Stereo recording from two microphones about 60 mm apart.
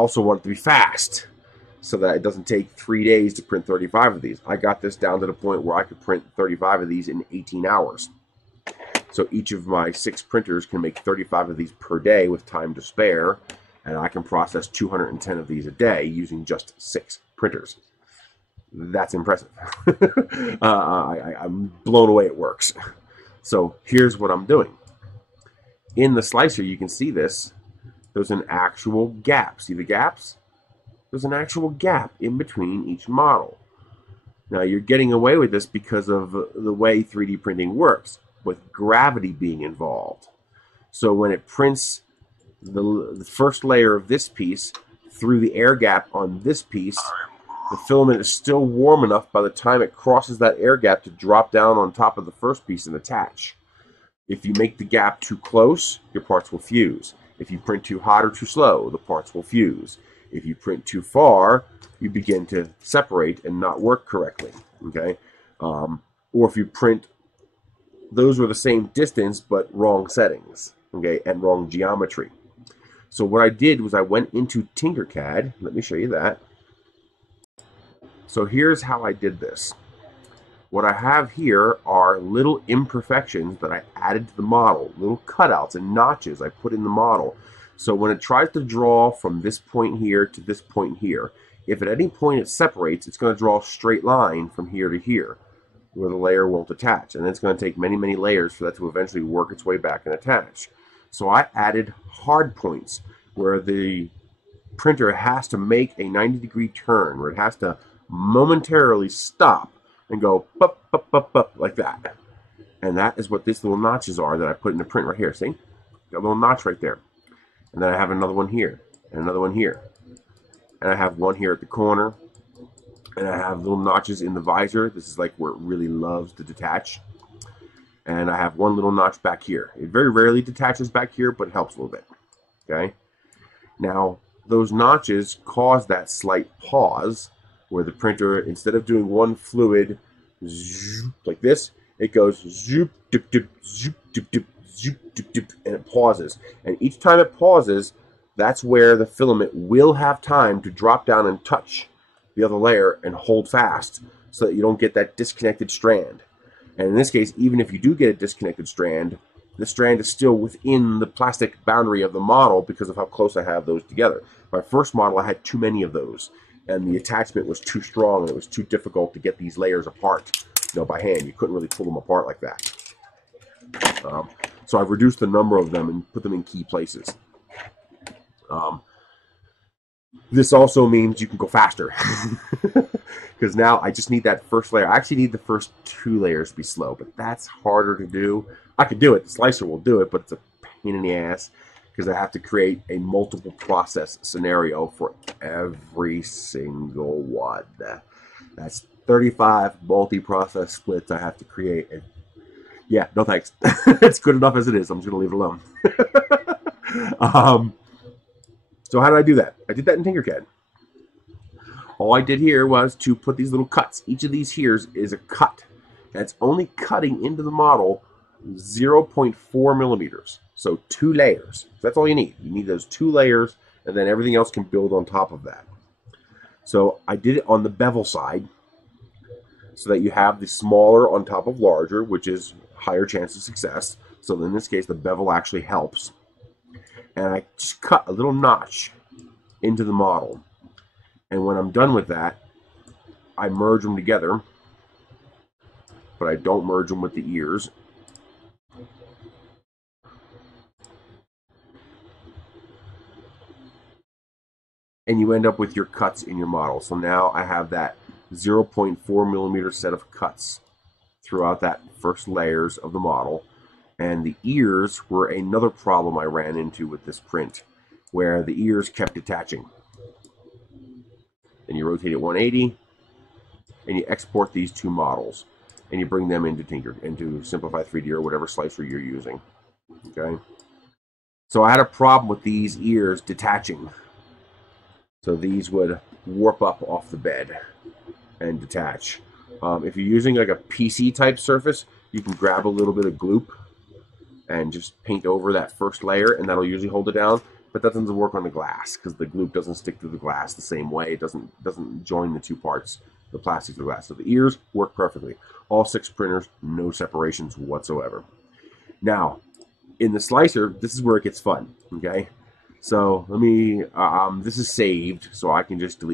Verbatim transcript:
Also want it to be fast, so that it doesn't take three days to print thirty-five of these. I got this down to the point where I could print thirty-five of these in eighteen hours. So each of my six printers can make thirty-five of these per day with time to spare, and I can process two hundred ten of these a day using just six printers. That's impressive. uh, I, I'm blown away it works. So here's what I'm doing. In the slicer, you can see this. There's an actual gap. See the gaps? There's an actual gap in between each model. Now you're getting away with this because of the way three D printing works, with gravity being involved. So when it prints the, the first layer of this piece through the air gap on this piece, the filament is still warm enough by the time it crosses that air gap to drop down on top of the first piece and attach. If you make the gap too close, your parts will fuse. If you print too hot or too slow, the parts will fuse. If you print too far, you begin to separate and not work correctly. Okay, um, or if you print those were the same distance but wrong settings, okay, and wrong geometry. So what I did was I went into Tinkercad. Let me show you that. So here's how I did this. What I have here are little imperfections that I added to the model, little cutouts and notches I put in the model. So when it tries to draw from this point here to this point here, if at any point it separates, it's going to draw a straight line from here to here, where the layer won't attach. And it's going to take many, many layers for that to eventually work its way back and attach. So I added hard points where the printer has to make a ninety degree turn, where it has to momentarily stop and go bup, bup, bup, bup, like that. And that is what these little notches are that I put in the print right here. See? Got a little notch right there. And then I have another one here, and another one here. And I have one here at the corner. And I have little notches in the visor. This is like where it really loves to detach. And I have one little notch back here. It very rarely detaches back here, but it helps a little bit. Okay? Now, those notches cause that slight pause where the printer, instead of doing one fluid zoop, like this, it goes zoop, dip, dip, zoop, dip, dip, zoop, dip, dip, and it pauses. And each time it pauses, that's where the filament will have time to drop down and touch the other layer and hold fast so that you don't get that disconnected strand. And in this case, even if you do get a disconnected strand, the strand is still within the plastic boundary of the model because of how close I have those together. My first model, I had too many of those, and the attachment was too strong, and it was too difficult to get these layers apart, you know, by hand. You couldn't really pull them apart like that. Um, so I've reduced the number of them and put them in key places. Um, this also means you can go faster. Because now I just need that first layer. I actually need the first two layers to be slow, but that's harder to do. I can do it. The slicer will do it, but it's a pain in the ass because I have to create a multiple process scenario for every single one. That's thirty-five multi-process splits I have to create. And yeah, no thanks. It's good enough as it is. I'm just going to leave it alone. um, so how did I do that? I did that in Tinkercad. All I did here was to put these little cuts. Each of these here is a cut. And it's only cutting into the model zero point four millimeters. So two layers. That's all you need. You need those two layers, and then everything else can build on top of that. So I did it on the bevel side so that you have the smaller on top of larger, which is higher chance of success. So in this case, the bevel actually helps. And I just cut a little notch into the model. And when I'm done with that, I merge them together, but I don't merge them with the ears. And you end up with your cuts in your model. So now I have that zero point four millimeter set of cuts throughout that first layers of the model. And the ears were another problem I ran into with this print, where the ears kept detaching. Then you rotate it one eighty, and you export these two models, and you bring them into Tinker, into Simplify three D or whatever slicer you're using. Okay. So I had a problem with these ears detaching. So these would warp up off the bed and detach. Um, if you're using like a P C type surface, you can grab a little bit of gloop and just paint over that first layer, and that'll usually hold it down. But that doesn't work on the glass because the gloop doesn't stick to the glass the same way. It doesn't doesn't join the two parts, the plastic to the glass. So the ears work perfectly. All six printers, no separations whatsoever. Now, in the slicer, this is where it gets fun. Okay, so let me. Um, this is saved, so I can just delete.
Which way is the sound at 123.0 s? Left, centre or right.
Left.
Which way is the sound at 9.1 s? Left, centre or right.
Left.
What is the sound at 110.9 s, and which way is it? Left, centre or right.
Speech, left.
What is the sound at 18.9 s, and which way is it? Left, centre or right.
Speech, left.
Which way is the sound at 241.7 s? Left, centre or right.
Left.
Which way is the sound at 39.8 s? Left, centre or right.
Left.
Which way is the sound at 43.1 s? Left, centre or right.
Left.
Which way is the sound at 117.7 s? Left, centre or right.
Left.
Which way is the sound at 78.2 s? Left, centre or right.
Left.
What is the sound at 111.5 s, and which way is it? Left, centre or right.
Speech, left.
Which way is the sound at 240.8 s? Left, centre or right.
Left.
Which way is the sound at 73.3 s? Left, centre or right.
Left.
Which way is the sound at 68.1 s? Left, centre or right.
Left.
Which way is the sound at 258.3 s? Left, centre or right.
Left.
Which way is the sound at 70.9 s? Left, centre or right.
Left.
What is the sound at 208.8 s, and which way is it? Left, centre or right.
Speech, left.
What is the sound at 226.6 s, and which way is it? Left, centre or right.
Speech, left.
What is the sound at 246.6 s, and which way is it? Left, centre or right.
Speech, left.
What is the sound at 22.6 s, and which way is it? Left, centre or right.
Speech, left.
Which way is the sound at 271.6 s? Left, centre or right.
Left.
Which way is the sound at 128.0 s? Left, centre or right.
Left.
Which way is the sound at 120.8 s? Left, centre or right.
Left.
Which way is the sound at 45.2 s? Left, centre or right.
Left.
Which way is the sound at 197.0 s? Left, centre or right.
Left.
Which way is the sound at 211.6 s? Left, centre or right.
Left.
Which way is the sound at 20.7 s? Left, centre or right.
Left.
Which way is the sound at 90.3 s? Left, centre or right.
Left.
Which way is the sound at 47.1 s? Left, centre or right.
Centre.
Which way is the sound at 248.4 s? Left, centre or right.
Centre.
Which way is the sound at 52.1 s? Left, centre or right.
Left.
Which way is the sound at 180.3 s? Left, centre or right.
Left.